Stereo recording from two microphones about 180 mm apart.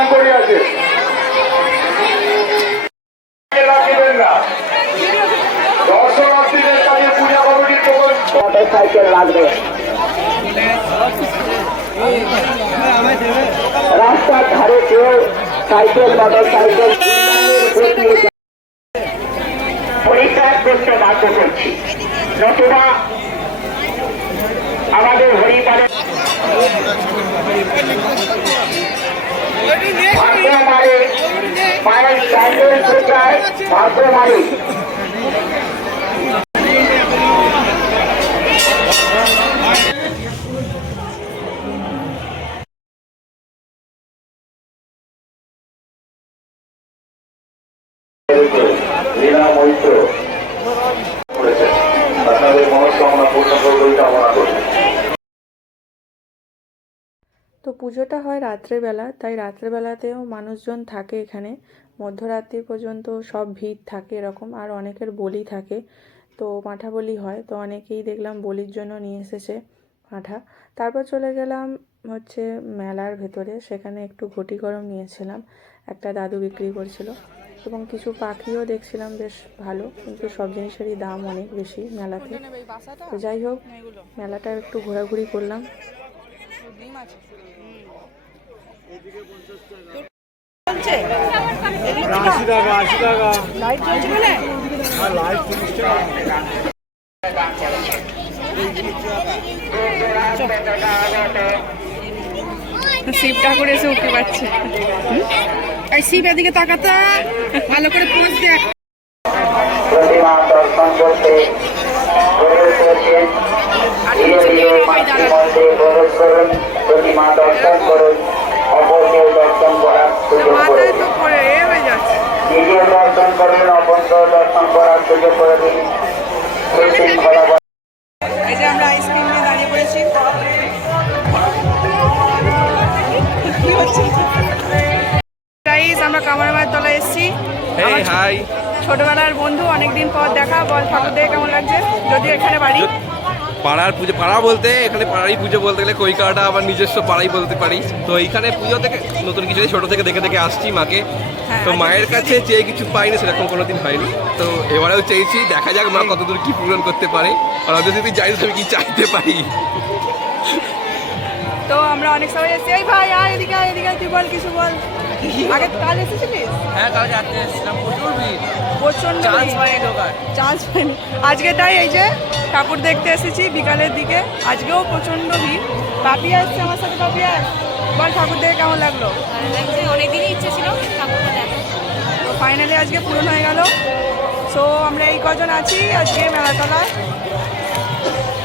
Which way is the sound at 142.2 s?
10° left (ahead or behind).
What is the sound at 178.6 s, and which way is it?
A woman's voice, 20° left (ahead or behind).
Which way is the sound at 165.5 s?
10° left (ahead or behind).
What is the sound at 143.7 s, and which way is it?
A man's voice, 10° right (ahead or behind).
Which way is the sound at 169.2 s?
25° right (ahead or behind).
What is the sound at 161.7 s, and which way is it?
A woman's voice, 10° left (ahead or behind).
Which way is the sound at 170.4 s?
25° left (ahead or behind).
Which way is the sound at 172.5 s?
5° left (ahead or behind).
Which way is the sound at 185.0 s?
15° left (ahead or behind).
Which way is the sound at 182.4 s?
15° left (ahead or behind).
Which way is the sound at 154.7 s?
20° right (ahead or behind).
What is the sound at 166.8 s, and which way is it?
Speech, 25° right (ahead or behind).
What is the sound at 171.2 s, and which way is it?
Speech, 5° left (ahead or behind).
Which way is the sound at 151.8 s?
20° right (ahead or behind).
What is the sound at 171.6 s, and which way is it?
A woman's voice, 10° right (ahead or behind).